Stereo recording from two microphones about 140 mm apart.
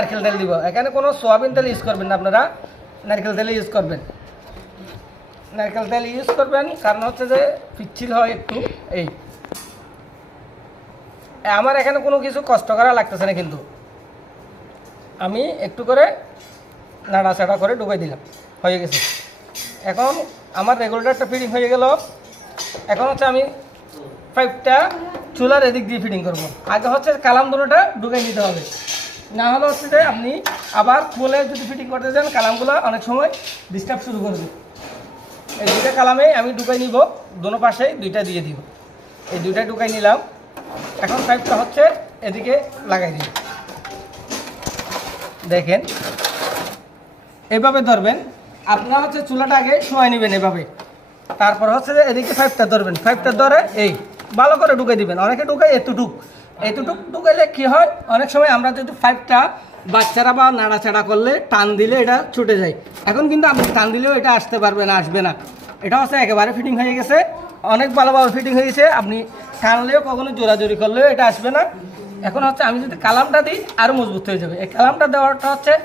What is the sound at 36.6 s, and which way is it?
A man's voice, 5° right (ahead or behind).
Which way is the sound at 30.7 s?
Centre (ahead or behind).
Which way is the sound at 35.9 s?
20° left (ahead or behind).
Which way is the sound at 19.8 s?
Centre (ahead or behind).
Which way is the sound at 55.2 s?
20° left (ahead or behind).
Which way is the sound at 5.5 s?
Centre (ahead or behind).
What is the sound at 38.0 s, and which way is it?
A woman's voice, centre (ahead or behind).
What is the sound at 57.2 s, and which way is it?
A man's voice, 15° left (ahead or behind).